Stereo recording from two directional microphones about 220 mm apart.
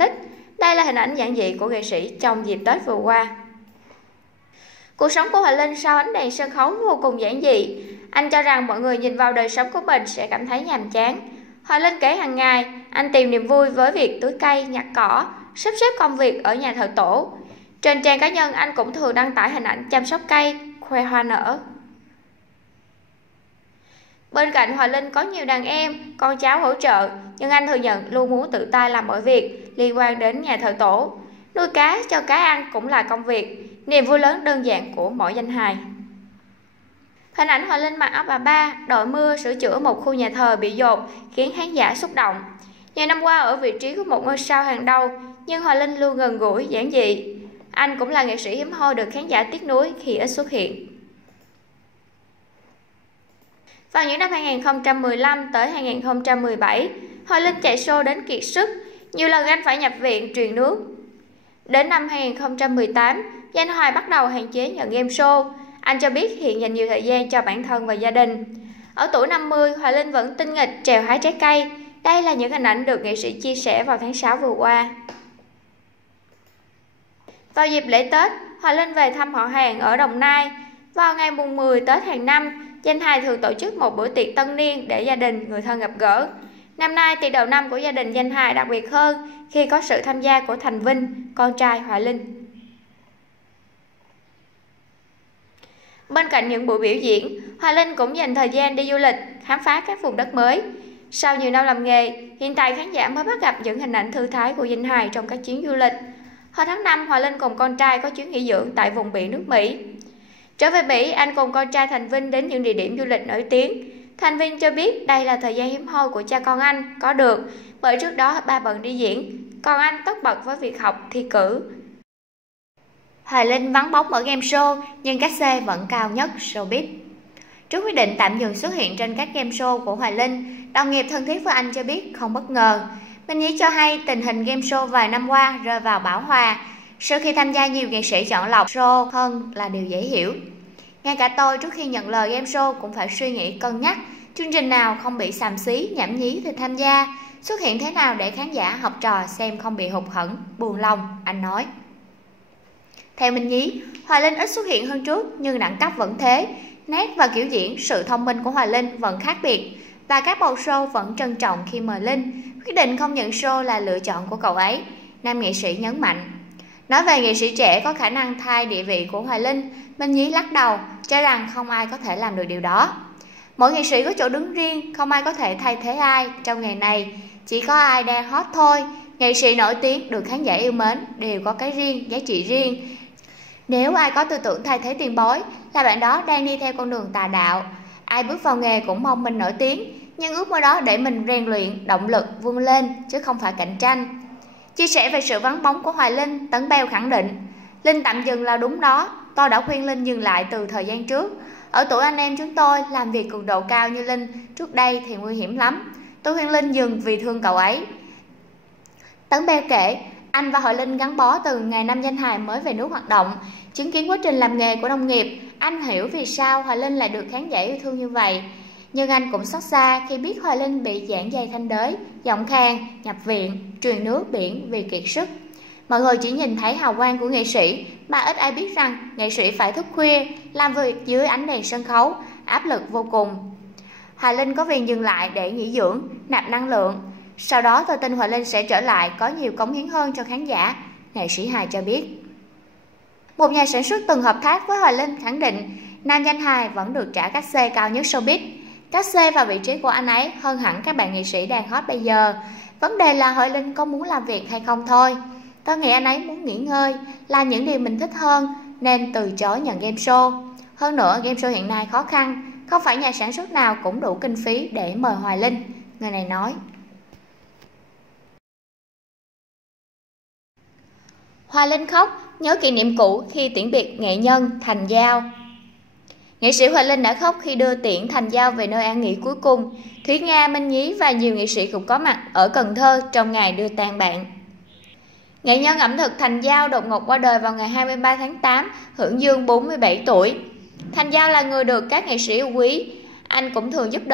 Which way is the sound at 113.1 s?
25° left (ahead or behind).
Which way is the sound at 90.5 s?
25° left (ahead or behind).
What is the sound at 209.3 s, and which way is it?
A woman's voice, 15° left (ahead or behind).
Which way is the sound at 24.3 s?
25° left (ahead or behind).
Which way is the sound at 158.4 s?
10° left (ahead or behind).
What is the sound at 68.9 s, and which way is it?
A woman's voice, 25° left (ahead or behind).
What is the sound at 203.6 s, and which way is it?
A woman's voice, 15° left (ahead or behind).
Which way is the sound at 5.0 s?
20° left (ahead or behind).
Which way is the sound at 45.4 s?
25° left (ahead or behind).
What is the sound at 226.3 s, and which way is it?
A woman's voice, 20° left (ahead or behind).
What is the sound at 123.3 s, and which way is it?
A woman's voice, 10° left (ahead or behind).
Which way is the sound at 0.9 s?
25° left (ahead or behind).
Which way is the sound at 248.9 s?
20° left (ahead or behind).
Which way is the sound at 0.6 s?
20° left (ahead or behind).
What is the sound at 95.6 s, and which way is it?
A woman's voice, 20° left (ahead or behind).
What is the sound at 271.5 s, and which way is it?
A woman's voice, 20° left (ahead or behind).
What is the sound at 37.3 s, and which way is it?
A woman's voice, 20° left (ahead or behind).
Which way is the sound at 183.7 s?
15° left (ahead or behind).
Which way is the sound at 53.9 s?
25° left (ahead or behind).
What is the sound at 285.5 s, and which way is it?
A woman's voice, 20° left (ahead or behind).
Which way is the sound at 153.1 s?
15° left (ahead or behind).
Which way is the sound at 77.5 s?
20° left (ahead or behind).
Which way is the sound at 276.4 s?
20° left (ahead or behind).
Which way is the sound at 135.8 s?
10° left (ahead or behind).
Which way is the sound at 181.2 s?
15° left (ahead or behind).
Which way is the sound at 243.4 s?
15° left (ahead or behind).